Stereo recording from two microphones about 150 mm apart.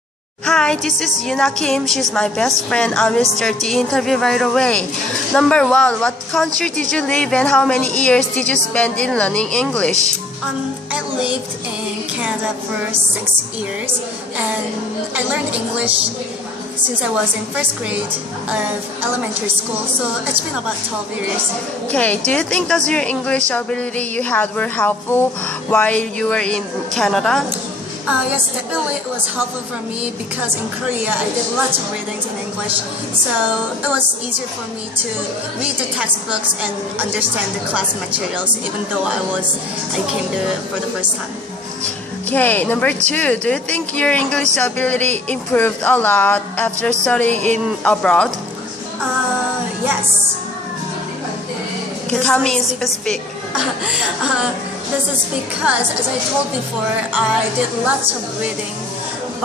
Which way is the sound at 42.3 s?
10° left (ahead or behind).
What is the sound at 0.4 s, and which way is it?
A woman's voice, 5° left (ahead or behind).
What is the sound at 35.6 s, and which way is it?
A woman's voice, 5° right (ahead or behind).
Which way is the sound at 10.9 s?
10° right (ahead or behind).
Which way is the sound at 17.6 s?
10° right (ahead or behind).